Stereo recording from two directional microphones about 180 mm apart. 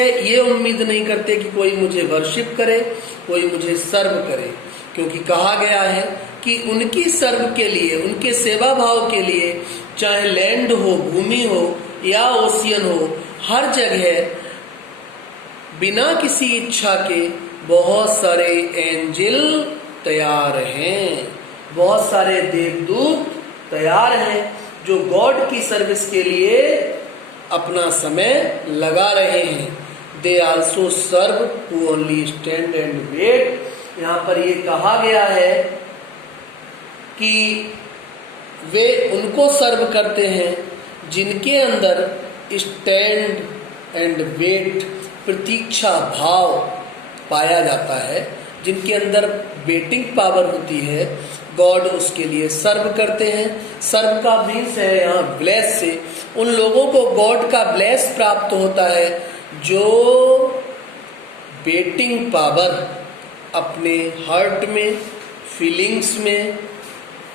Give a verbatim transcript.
ये उम्मीद नहीं करते कि कोई मुझे वर्शिप करे, कोई मुझे सर्व करे, क्योंकि कहा गया है कि उनकी सर्व के लिए, उनके सेवा भाव के लिए, चाहे लैंड हो, भूमि हो या ओशियन हो, हर जगह बिना किसी इच्छा के बहुत सारे एंजल तैयार हैं, बहुत सारे देवदूत तैयार हैं जो गॉड की सर्विस के लिए अपना समय लगा रहे हैं। They also serve who only stand and wait. यहाँ पर ये कहा गया है कि वे उनको सर्व करते हैं जिनके अंदर स्टैंड एंड वेट, प्रतीक्षा भाव पाया जाता है, जिनके अंदर वेटिंग पावर होती है, गॉड उसके लिए सर्व करते हैं। सर्व का मीन्स है यहाँ ब्लेस से, उन लोगों को गॉड का ब्लेस प्राप्त होता है जो वेटिंग पावर अपने हार्ट में, फीलिंग्स में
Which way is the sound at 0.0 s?
30° right (ahead or behind).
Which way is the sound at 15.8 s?
30° right (ahead or behind).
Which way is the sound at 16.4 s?
30° right (ahead or behind).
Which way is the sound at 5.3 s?
30° right (ahead or behind).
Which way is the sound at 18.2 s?
25° right (ahead or behind).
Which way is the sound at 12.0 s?
35° right (ahead or behind).